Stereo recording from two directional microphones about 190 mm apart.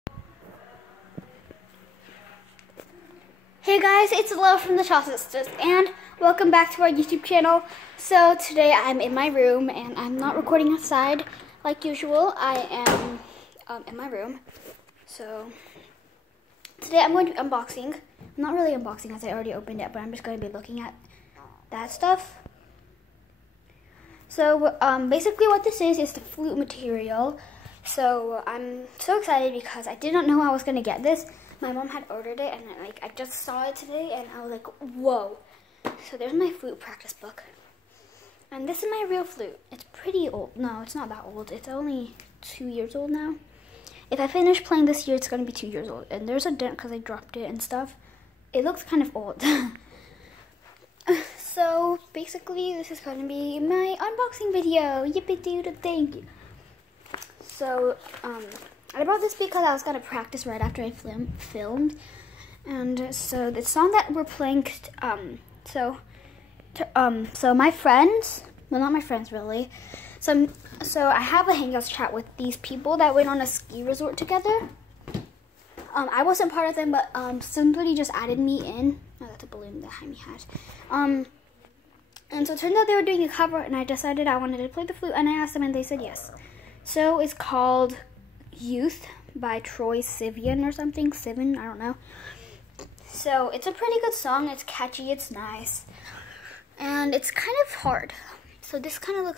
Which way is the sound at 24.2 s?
5° left (ahead or behind).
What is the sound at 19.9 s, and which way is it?
A woman's voice, 5° left (ahead or behind).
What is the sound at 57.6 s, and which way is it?
Speech, 10° right (ahead or behind).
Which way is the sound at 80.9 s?
5° left (ahead or behind).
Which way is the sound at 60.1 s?
5° right (ahead or behind).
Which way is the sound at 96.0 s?
5° right (ahead or behind).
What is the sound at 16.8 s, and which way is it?
A woman's voice, 5° left (ahead or behind).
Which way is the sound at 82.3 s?
15° left (ahead or behind).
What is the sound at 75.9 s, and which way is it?
A woman's voice, 15° left (ahead or behind).